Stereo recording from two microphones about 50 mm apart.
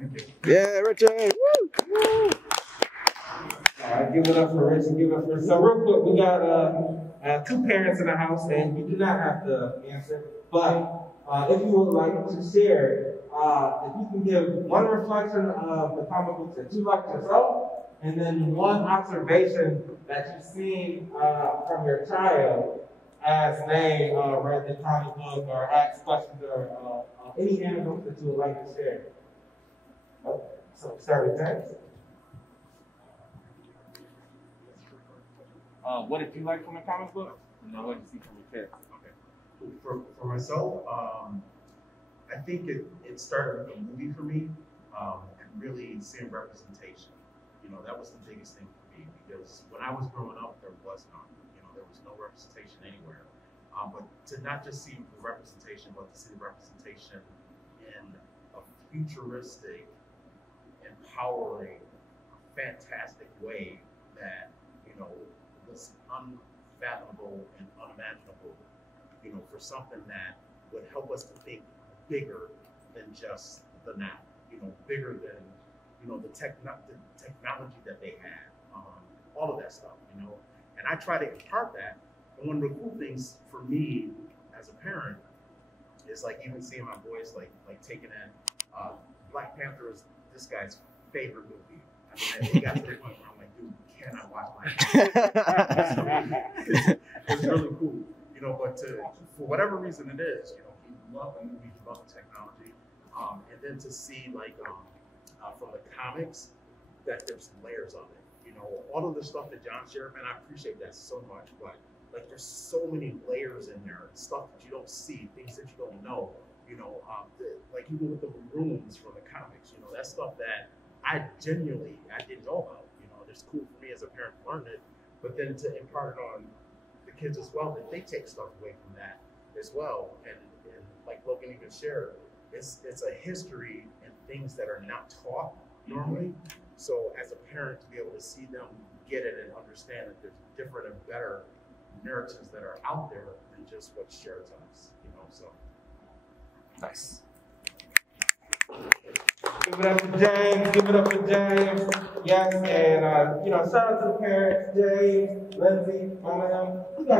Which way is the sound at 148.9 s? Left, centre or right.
Left.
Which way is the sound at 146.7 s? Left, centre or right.
Centre.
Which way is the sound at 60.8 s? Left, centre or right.
Centre.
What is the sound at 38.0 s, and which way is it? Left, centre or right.
Speech, left.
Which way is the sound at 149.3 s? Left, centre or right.
Left.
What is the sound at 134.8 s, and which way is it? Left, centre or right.
Speech, centre.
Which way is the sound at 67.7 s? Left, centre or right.
Centre.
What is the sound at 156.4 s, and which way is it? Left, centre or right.
A man's voice, left.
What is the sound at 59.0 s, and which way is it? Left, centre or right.
A man's voice, centre.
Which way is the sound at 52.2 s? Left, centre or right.
Centre.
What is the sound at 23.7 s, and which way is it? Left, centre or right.
Speech, centre.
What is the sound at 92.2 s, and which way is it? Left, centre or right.
A man's voice, centre.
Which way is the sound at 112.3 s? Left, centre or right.
Centre.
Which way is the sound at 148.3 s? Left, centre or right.
Centre.